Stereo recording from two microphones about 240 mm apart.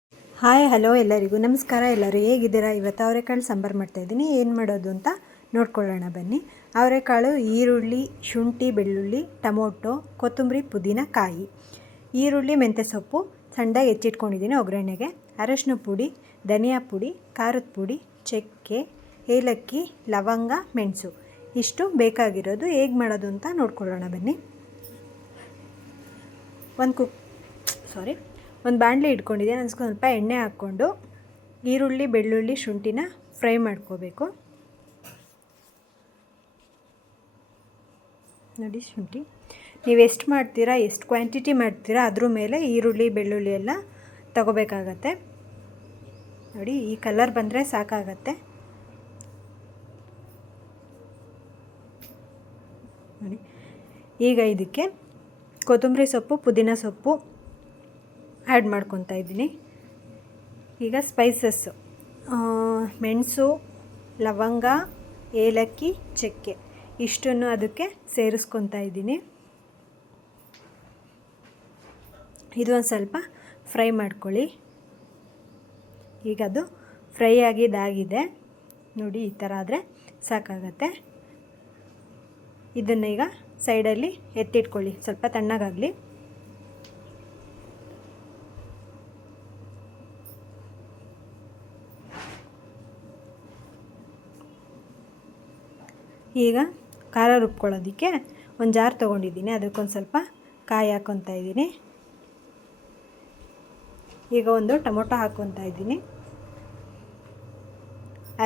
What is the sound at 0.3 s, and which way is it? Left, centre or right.
A woman's voice, left.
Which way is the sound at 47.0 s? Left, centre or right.
Centre.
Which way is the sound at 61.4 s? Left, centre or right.
Centre.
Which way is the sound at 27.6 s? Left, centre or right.
Centre.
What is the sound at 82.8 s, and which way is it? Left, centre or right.
A woman's voice, centre.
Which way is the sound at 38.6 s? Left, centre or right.
Centre.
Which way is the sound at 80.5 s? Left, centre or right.
Centre.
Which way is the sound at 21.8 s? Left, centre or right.
Centre.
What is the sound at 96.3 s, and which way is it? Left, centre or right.
A woman's voice, centre.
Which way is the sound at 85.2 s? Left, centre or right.
Centre.